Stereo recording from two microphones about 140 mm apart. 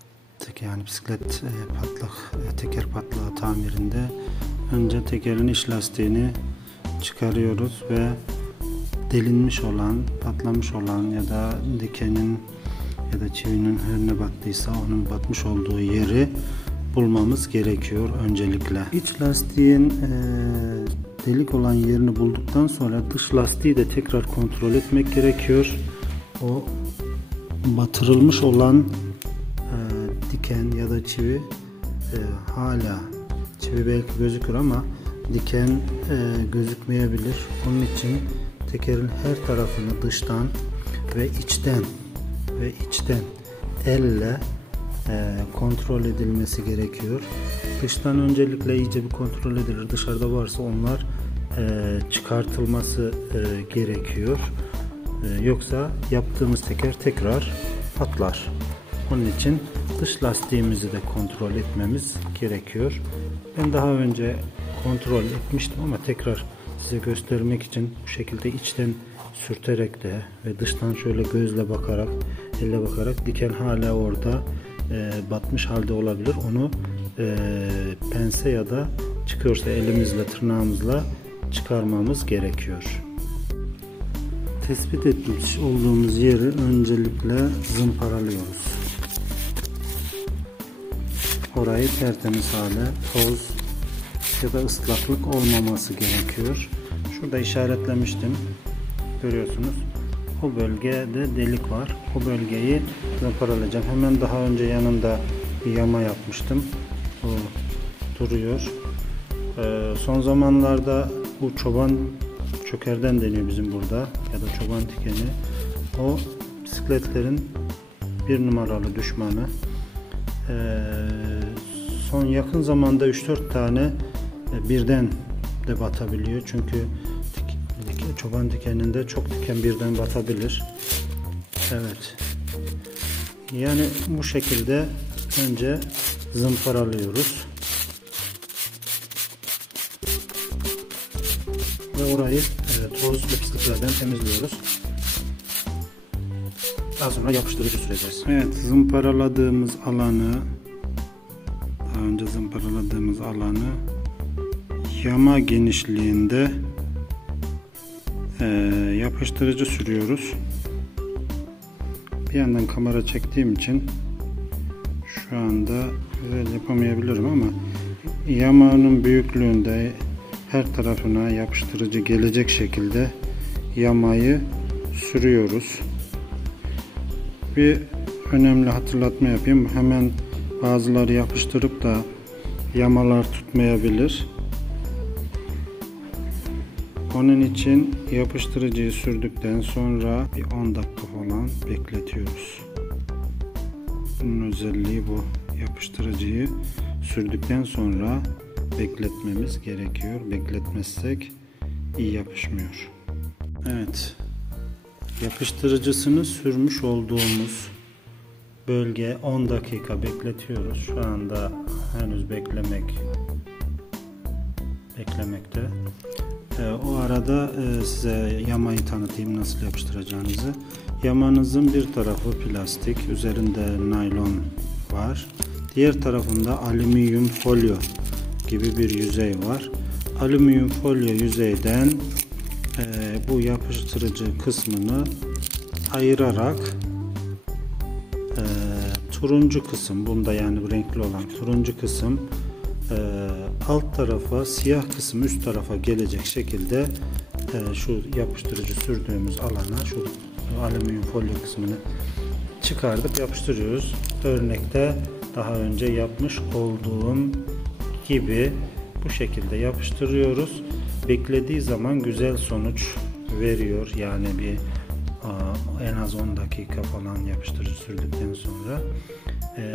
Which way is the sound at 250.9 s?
Centre (ahead or behind).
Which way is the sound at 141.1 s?
Centre (ahead or behind).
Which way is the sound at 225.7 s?
Centre (ahead or behind).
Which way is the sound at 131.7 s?
Centre (ahead or behind).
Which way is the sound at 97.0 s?
5° left (ahead or behind).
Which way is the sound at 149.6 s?
10° right (ahead or behind).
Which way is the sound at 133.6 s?
5° left (ahead or behind).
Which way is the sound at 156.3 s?
Centre (ahead or behind).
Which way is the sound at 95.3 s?
Centre (ahead or behind).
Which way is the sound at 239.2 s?
Centre (ahead or behind).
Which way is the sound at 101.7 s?
10° left (ahead or behind).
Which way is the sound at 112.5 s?
5° left (ahead or behind).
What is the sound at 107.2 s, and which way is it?
Speech, 10° left (ahead or behind).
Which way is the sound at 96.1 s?
15° left (ahead or behind).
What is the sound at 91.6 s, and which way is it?
Speech, 20° left (ahead or behind).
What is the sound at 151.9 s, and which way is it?
Speech, centre (ahead or behind).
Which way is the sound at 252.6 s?
5° left (ahead or behind).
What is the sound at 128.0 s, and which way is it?
Speech, centre (ahead or behind).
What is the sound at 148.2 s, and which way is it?
Speech, centre (ahead or behind).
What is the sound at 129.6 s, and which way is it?
Speech, 15° left (ahead or behind).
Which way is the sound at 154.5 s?
Centre (ahead or behind).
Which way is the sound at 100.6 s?
Centre (ahead or behind).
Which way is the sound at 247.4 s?
Centre (ahead or behind).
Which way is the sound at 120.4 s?
5° left (ahead or behind).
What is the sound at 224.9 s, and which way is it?
Music, centre (ahead or behind).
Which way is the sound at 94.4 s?
20° left (ahead or behind).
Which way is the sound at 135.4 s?
10° left (ahead or behind).